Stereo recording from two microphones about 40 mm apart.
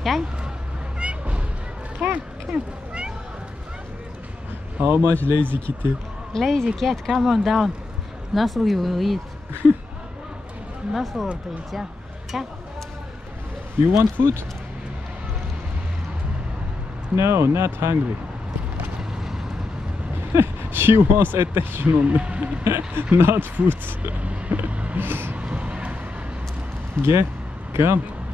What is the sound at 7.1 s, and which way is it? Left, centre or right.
Speech, centre.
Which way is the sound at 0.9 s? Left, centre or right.
Right.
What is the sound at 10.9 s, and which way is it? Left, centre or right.
Speech, centre.